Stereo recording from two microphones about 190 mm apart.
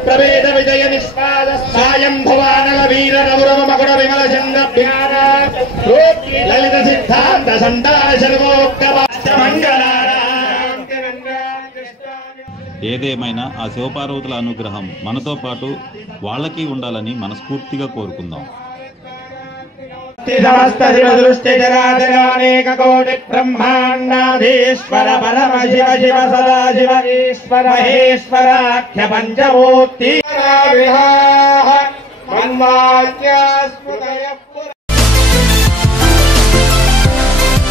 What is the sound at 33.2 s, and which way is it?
Child singing, 35° left (ahead or behind).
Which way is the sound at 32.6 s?
35° left (ahead or behind).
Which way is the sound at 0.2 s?
25° left (ahead or behind).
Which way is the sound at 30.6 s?
35° left (ahead or behind).